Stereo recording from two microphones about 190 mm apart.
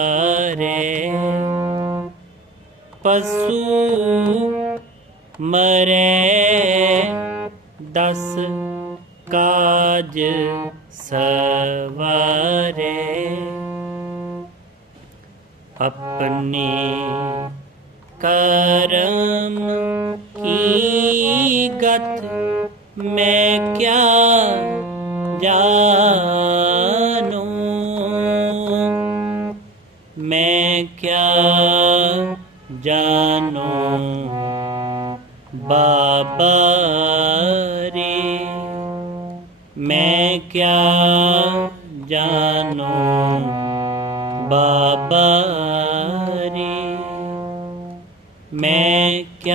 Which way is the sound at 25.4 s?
40° right (ahead or behind).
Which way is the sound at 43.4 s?
20° right (ahead or behind).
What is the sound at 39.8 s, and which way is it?
Mantra, 40° right (ahead or behind).